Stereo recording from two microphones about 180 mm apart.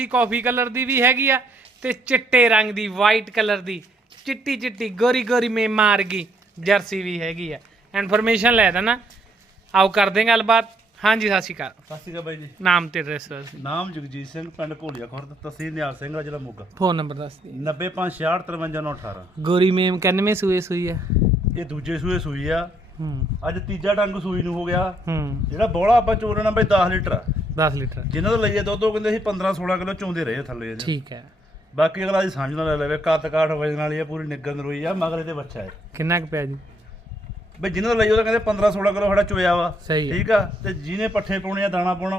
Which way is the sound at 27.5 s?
20° right (ahead or behind).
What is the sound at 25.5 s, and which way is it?
A man's voice, centre (ahead or behind).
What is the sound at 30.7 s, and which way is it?
Speech, 25° right (ahead or behind).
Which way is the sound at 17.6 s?
15° right (ahead or behind).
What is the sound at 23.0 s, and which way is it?
Speech, 25° right (ahead or behind).